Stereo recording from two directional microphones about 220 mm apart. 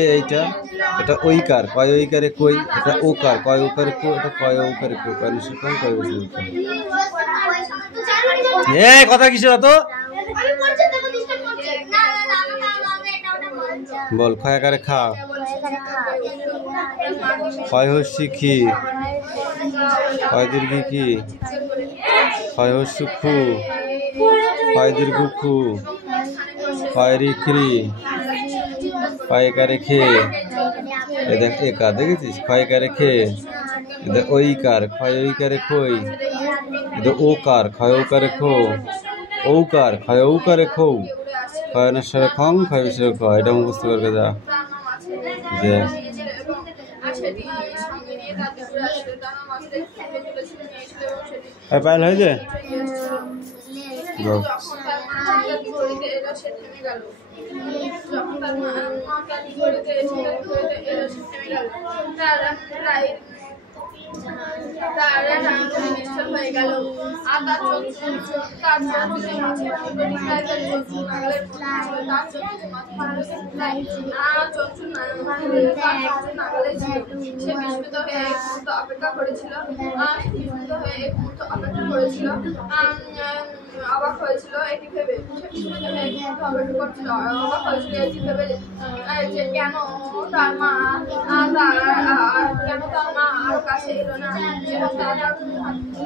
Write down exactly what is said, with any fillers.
এইটা এটা ওইকার কয় ওইকারে কই, এটা ওকার কয় ওকারে কো, এটা কয় ওকারে কো, কয় নিশ্চয় কম কয় বছর এ কথা কিসে তো বল। খয় আকারে খা, ক্ষয় হস্যি কি, ক্ষয় দীর্ঘি কি, ক্ষয় হস্যু খু, ক্ষয় দীর্ঘ খু, ক্ষয় রিক্রি, ক্ষয় একারে খে, এ দেখ একা দেখেছিস, ক্ষয় একারে খে, এটা ওইকার ক্ষয় ওইকারে খই, এটা ওকার ক্ষয় ওকারে খো, ঔকার ক্ষয় ঔকারে খৌ, ক্ষয় নশ্বরে খং, ক্ষয় বিশ্বরে খ। এটা মুখস্থ করবে যা যে পাইল হয়ে যায় অপেক্ষা করেছিল অপেক্ষা করেছিল অবাক হয়েছিল এটি ভেবে, অপেক্ষা করছিল অবাক হয়েছিল এটি ভেবে যে কেন তার মা তার কেন তার মা আর কাছে এলো না এবং তার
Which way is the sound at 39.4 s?
30° left (ahead or behind).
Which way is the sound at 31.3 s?
30° left (ahead or behind).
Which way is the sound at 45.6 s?
30° left (ahead or behind).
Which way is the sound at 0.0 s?
35° left (ahead or behind).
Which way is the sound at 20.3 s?
35° left (ahead or behind).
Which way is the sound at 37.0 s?
30° left (ahead or behind).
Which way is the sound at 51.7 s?
20° left (ahead or behind).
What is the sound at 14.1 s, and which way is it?
A man's voice, 35° left (ahead or behind).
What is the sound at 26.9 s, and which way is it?
Speech, 35° left (ahead or behind).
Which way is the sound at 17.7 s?
35° left (ahead or behind).